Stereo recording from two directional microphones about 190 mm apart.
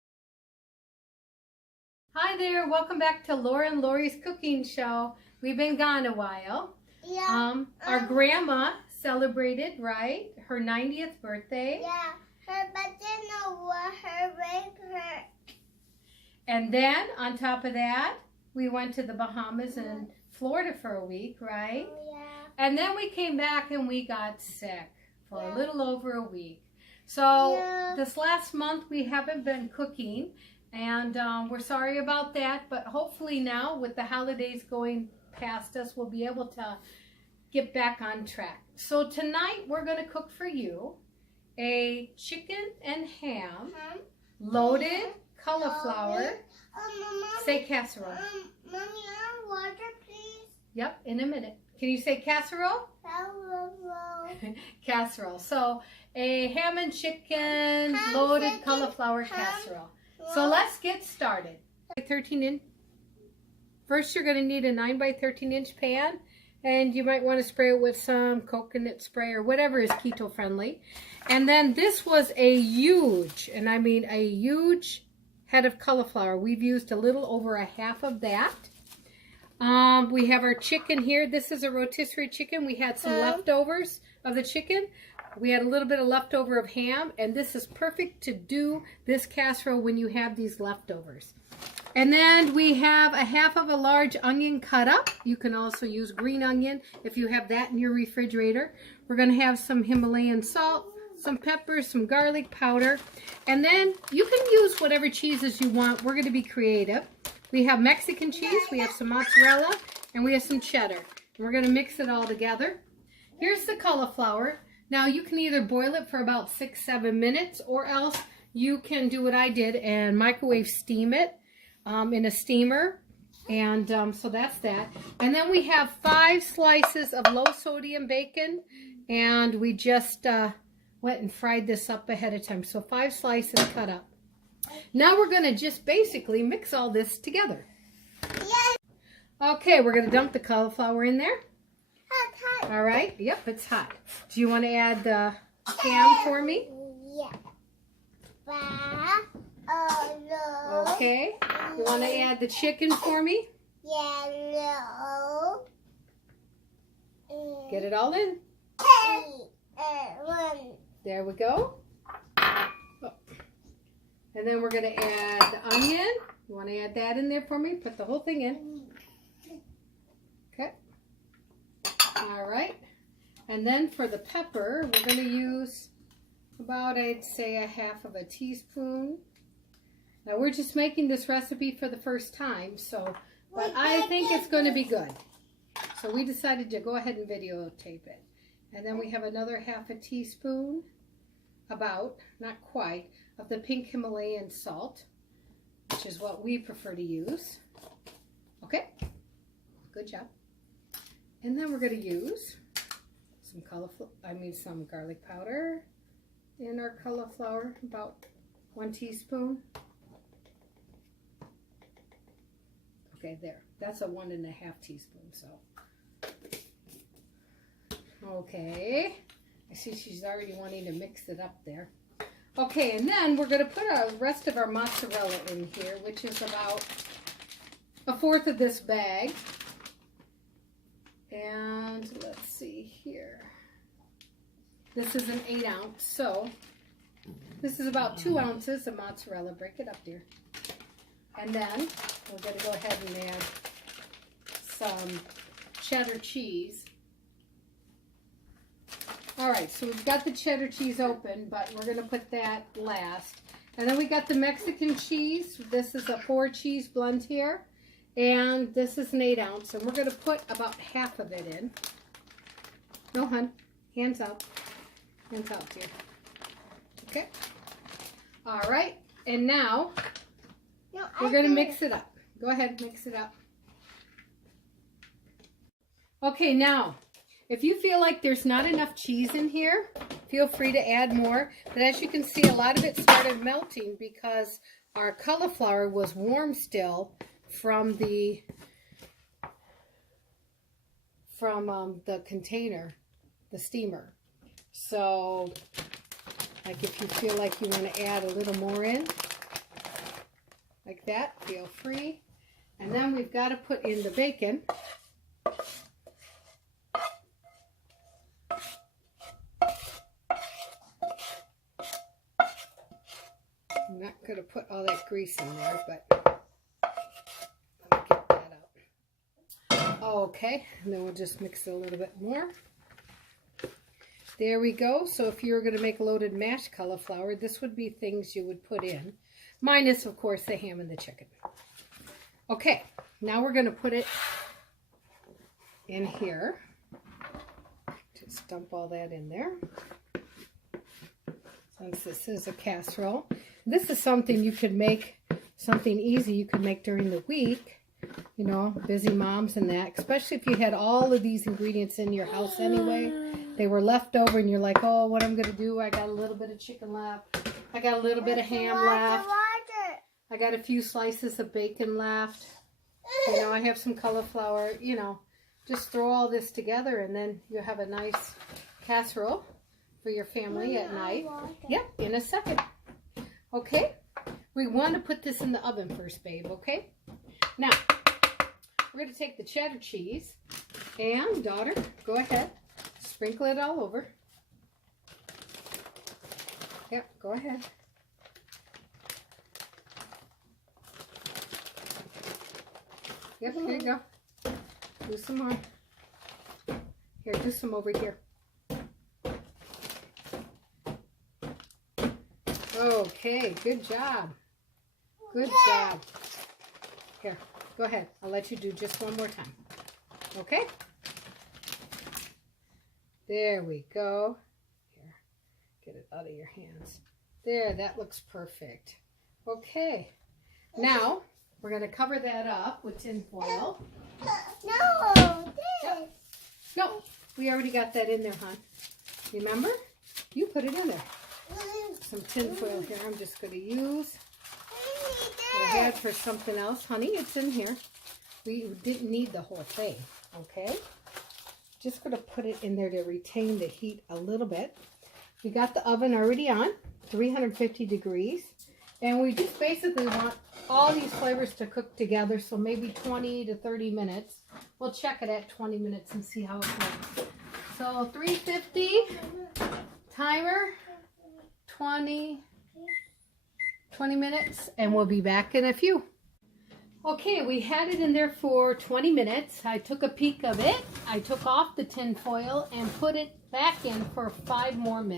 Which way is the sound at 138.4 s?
20° left (ahead or behind).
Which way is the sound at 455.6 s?
20° right (ahead or behind).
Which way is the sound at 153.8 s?
25° right (ahead or behind).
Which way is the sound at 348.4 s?
40° right (ahead or behind).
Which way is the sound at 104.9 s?
55° right (ahead or behind).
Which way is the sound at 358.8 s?
15° right (ahead or behind).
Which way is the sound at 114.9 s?
60° right (ahead or behind).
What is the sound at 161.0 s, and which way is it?
Speech, 35° right (ahead or behind).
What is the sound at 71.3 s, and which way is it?
Speech, 60° right (ahead or behind).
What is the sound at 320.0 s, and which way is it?
Dishes, 50° right (ahead or behind).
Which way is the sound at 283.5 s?
50° right (ahead or behind).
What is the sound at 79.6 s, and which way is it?
Speech, 60° right (ahead or behind).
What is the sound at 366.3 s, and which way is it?
Speech, 20° right (ahead or behind).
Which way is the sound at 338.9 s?
50° right (ahead or behind).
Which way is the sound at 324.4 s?
50° right (ahead or behind).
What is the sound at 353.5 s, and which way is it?
Speech, 40° right (ahead or behind).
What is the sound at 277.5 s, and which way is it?
Speech, 35° right (ahead or behind).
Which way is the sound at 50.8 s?
Centre (ahead or behind).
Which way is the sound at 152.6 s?
50° right (ahead or behind).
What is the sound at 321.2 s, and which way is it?
Speech, 55° right (ahead or behind).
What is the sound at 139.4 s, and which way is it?
A woman's voice, 60° right (ahead or behind).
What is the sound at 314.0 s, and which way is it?
Speech, 50° right (ahead or behind).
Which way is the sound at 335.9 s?
40° right (ahead or behind).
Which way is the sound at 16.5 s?
5° left (ahead or behind).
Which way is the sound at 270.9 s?
20° right (ahead or behind).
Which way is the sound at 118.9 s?
65° right (ahead or behind).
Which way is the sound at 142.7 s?
55° right (ahead or behind).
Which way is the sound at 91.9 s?
60° right (ahead or behind).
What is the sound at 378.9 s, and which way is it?
Speech, 30° right (ahead or behind).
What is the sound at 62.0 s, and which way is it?
Speech, 65° right (ahead or behind).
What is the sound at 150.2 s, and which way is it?
Child singing, 15° right (ahead or behind).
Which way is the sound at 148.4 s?
25° right (ahead or behind).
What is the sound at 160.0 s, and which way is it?
A child's voice, 20° right (ahead or behind).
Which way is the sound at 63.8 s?
60° right (ahead or behind).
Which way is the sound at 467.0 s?
30° right (ahead or behind).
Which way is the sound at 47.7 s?
Centre (ahead or behind).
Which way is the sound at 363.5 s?
20° right (ahead or behind).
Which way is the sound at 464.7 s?
45° right (ahead or behind).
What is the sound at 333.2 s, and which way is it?
Speech, 45° right (ahead or behind).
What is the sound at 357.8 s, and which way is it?
Speech, 25° right (ahead or behind).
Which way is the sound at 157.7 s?
30° right (ahead or behind).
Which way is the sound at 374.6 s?
20° right (ahead or behind).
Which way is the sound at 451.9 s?
45° right (ahead or behind).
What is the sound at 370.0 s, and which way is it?
Speech, 25° right (ahead or behind).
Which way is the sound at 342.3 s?
50° right (ahead or behind).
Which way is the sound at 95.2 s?
65° right (ahead or behind).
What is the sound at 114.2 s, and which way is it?
Speech, 45° right (ahead or behind).